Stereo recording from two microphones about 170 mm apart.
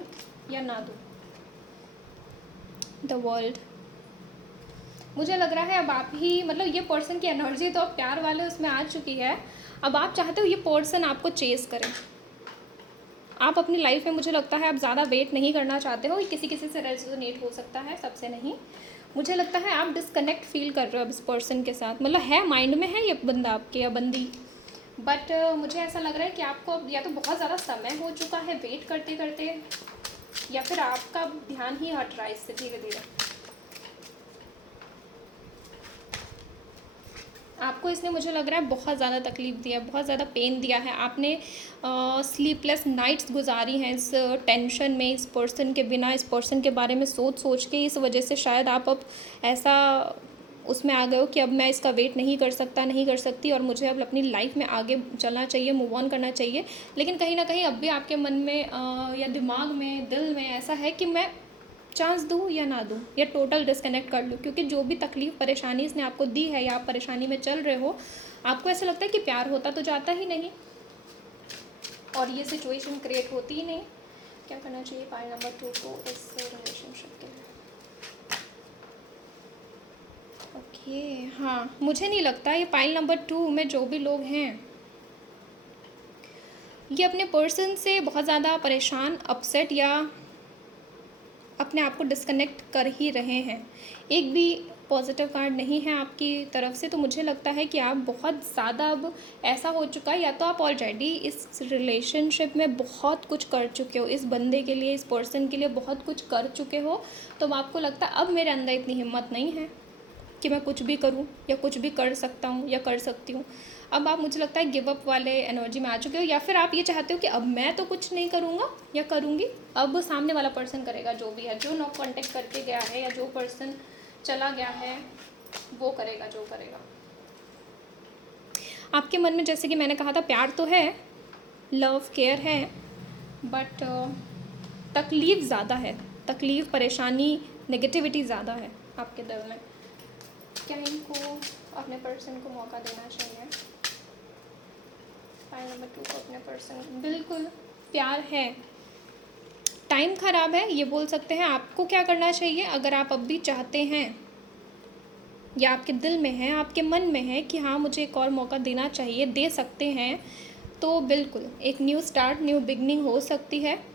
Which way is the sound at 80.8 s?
35° right (ahead or behind).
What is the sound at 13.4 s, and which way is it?
A woman's voice, 35° right (ahead or behind).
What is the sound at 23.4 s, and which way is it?
A woman's voice, 30° right (ahead or behind).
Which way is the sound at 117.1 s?
45° right (ahead or behind).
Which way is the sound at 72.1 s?
15° right (ahead or behind).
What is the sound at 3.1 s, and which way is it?
A woman's voice, 35° right (ahead or behind).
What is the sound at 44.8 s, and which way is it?
A woman's voice, 40° right (ahead or behind).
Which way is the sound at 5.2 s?
25° right (ahead or behind).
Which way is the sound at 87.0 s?
45° right (ahead or behind).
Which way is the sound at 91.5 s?
45° right (ahead or behind).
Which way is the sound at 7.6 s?
25° right (ahead or behind).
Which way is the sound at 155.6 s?
45° right (ahead or behind).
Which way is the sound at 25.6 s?
20° right (ahead or behind).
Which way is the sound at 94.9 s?
40° right (ahead or behind).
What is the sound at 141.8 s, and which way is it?
A woman's voice, 20° right (ahead or behind).